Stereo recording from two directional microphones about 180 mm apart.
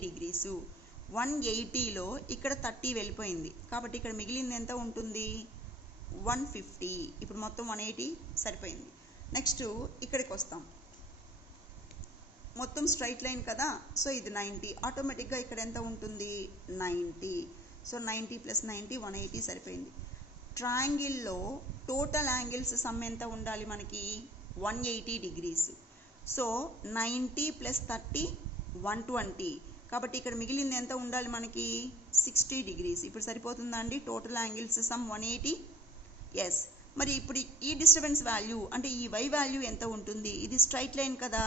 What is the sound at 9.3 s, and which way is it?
A woman's voice, 20° left (ahead or behind).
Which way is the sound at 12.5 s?
15° left (ahead or behind).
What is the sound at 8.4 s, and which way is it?
A woman's voice, 30° left (ahead or behind).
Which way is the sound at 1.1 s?
15° left (ahead or behind).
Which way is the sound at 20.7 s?
15° left (ahead or behind).